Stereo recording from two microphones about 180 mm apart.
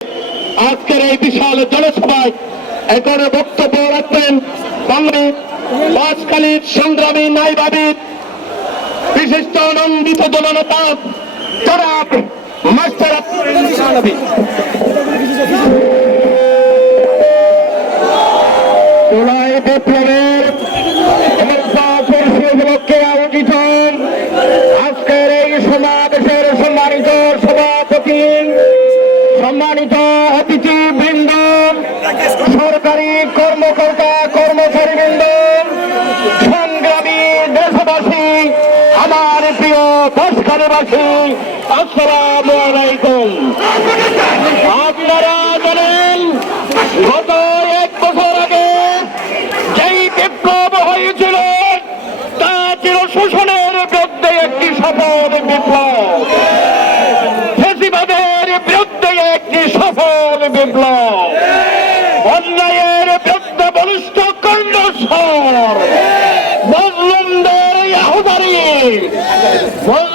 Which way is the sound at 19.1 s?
65° left (ahead or behind).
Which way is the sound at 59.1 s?
15° left (ahead or behind).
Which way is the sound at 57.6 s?
15° left (ahead or behind).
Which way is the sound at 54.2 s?
10° left (ahead or behind).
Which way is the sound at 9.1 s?
55° left (ahead or behind).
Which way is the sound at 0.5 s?
45° left (ahead or behind).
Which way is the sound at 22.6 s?
65° left (ahead or behind).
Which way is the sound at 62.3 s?
15° left (ahead or behind).